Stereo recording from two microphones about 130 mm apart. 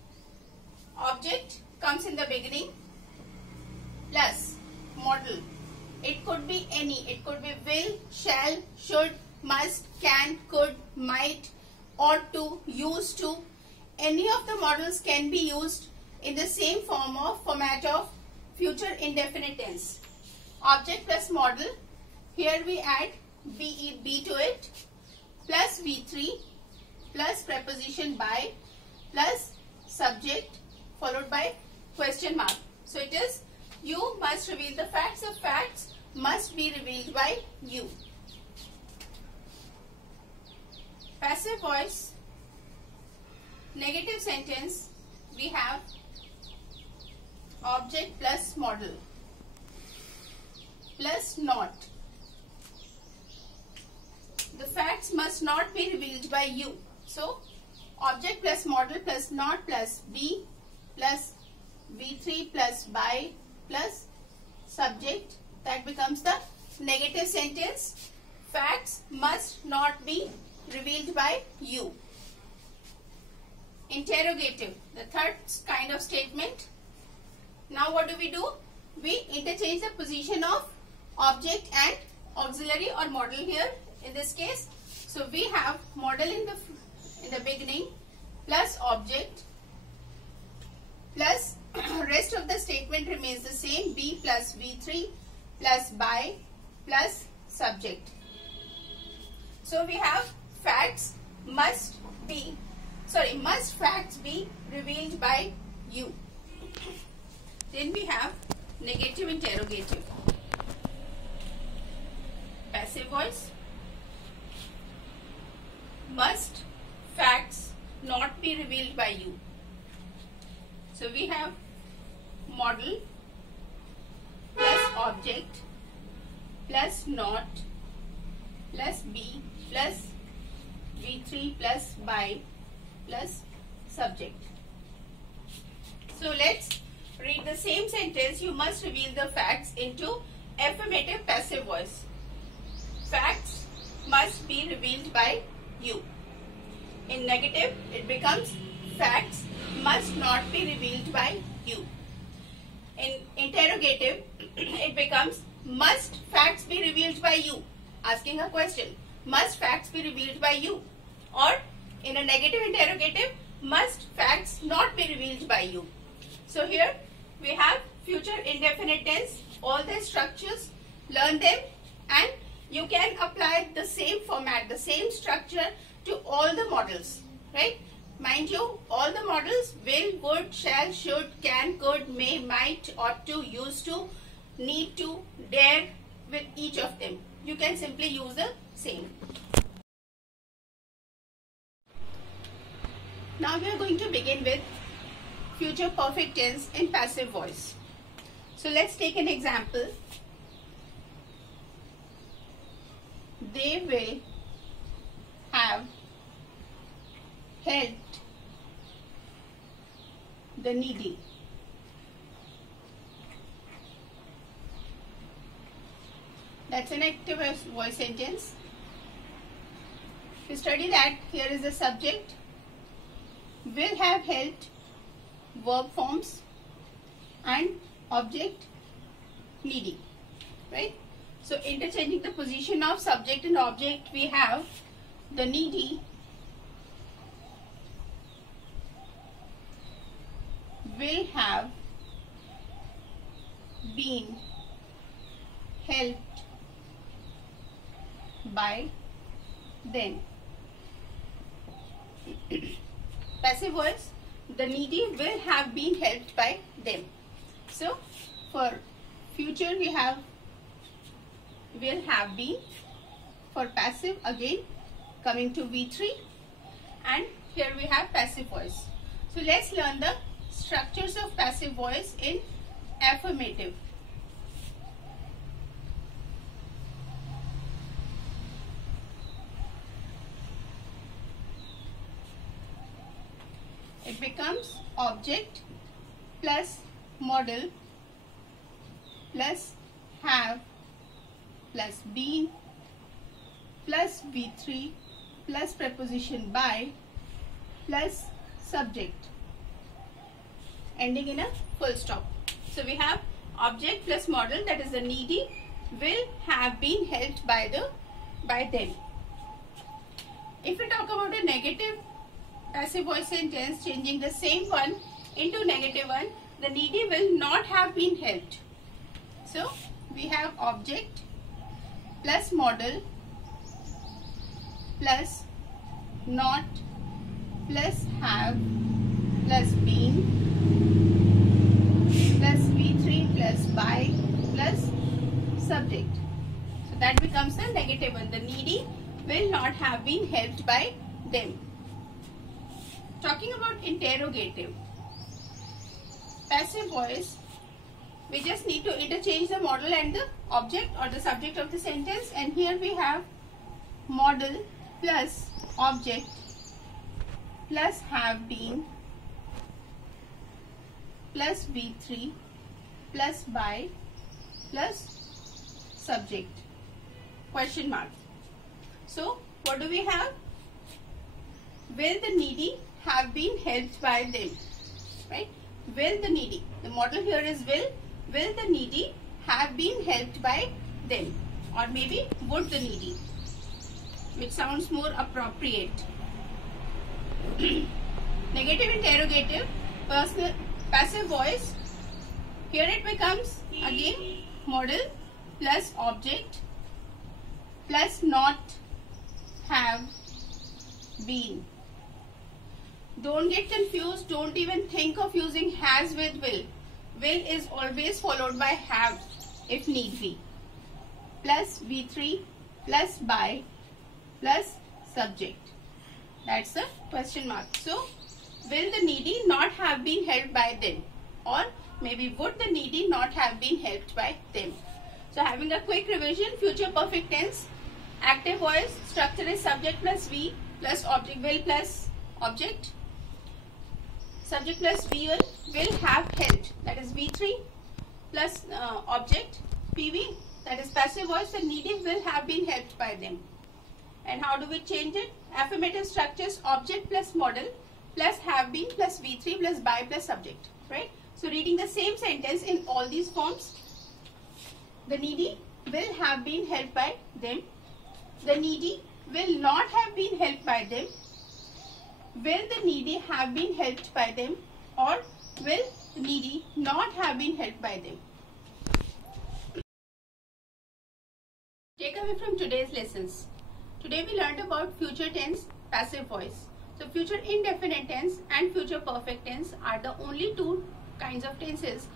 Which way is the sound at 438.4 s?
20° left (ahead or behind).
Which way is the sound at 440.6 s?
20° left (ahead or behind).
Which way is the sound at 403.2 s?
30° left (ahead or behind).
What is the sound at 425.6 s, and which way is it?
A woman's voice, 30° left (ahead or behind).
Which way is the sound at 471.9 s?
Centre (ahead or behind).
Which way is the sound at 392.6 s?
25° left (ahead or behind).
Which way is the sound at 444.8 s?
20° left (ahead or behind).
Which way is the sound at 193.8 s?
25° left (ahead or behind).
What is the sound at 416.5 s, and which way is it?
A woman's voice, 5° right (ahead or behind).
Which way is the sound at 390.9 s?
25° left (ahead or behind).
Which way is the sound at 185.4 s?
25° left (ahead or behind).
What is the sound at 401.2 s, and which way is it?
Speech, 55° left (ahead or behind).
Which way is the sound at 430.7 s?
30° left (ahead or behind).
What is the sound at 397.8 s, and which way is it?
A woman's voice, centre (ahead or behind).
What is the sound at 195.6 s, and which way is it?
A woman's voice, 25° left (ahead or behind).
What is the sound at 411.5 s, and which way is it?
A woman's voice, 15° left (ahead or behind).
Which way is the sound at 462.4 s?
20° left (ahead or behind).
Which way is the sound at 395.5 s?
25° left (ahead or behind).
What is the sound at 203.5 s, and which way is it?
A woman's voice, 25° left (ahead or behind).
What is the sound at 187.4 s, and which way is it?
A woman's voice, 25° left (ahead or behind).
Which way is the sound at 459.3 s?
20° left (ahead or behind).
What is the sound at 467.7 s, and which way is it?
A woman's voice, 20° left (ahead or behind).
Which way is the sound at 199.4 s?
25° left (ahead or behind).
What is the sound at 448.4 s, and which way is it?
A woman's voice, 25° left (ahead or behind).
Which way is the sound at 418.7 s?
30° left (ahead or behind).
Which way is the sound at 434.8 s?
5° left (ahead or behind).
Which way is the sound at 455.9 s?
20° left (ahead or behind).